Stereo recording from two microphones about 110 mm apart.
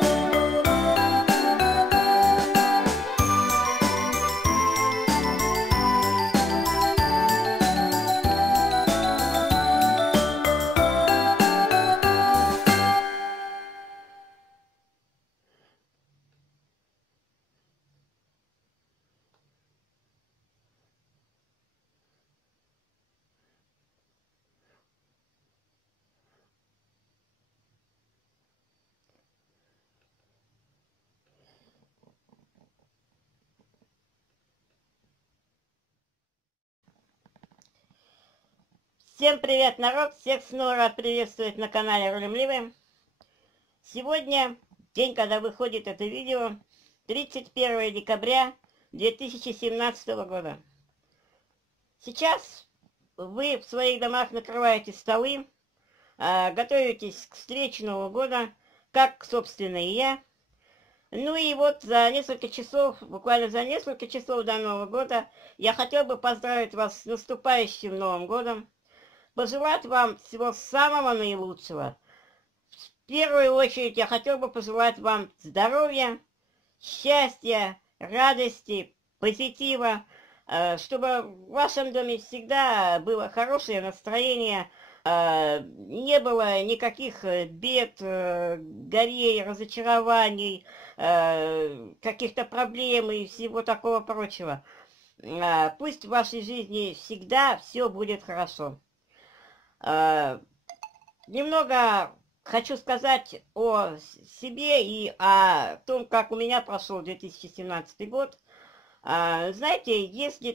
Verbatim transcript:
Всем привет, народ! Всех снова рад приветствовать на канале Рулемливый. Сегодня, день, когда выходит это видео, тридцать первое декабря две тысячи семнадцатого года. Сейчас вы в своих домах накрываете столы, готовитесь к встрече Нового года, как, собственно, и я. Ну и вот за несколько часов, буквально за несколько часов до Нового года, я хотел бы поздравить вас с наступающим Новым годом. Пожелать вам всего самого наилучшего. В первую очередь я хотел бы пожелать вам здоровья, счастья, радости, позитива, чтобы в вашем доме всегда было хорошее настроение, не было никаких бед, горей, разочарований, каких-то проблем и всего такого прочего. Пусть в вашей жизни всегда все будет хорошо. Uh, немного хочу сказать о себе и о том, как у меня прошел две тысячи семнадцатый год. Uh, знаете, если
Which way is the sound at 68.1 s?
35° right (ahead or behind).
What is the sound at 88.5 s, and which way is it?
Speech, 25° right (ahead or behind).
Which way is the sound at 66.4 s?
15° right (ahead or behind).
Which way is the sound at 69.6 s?
30° right (ahead or behind).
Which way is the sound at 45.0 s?
20° right (ahead or behind).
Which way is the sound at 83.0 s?
35° right (ahead or behind).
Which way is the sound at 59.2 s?
15° right (ahead or behind).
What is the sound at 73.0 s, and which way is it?
Speech, 20° right (ahead or behind).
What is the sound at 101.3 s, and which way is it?
Speech, 15° right (ahead or behind).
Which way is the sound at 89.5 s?
20° right (ahead or behind).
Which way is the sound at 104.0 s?
15° right (ahead or behind).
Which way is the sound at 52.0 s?
15° right (ahead or behind).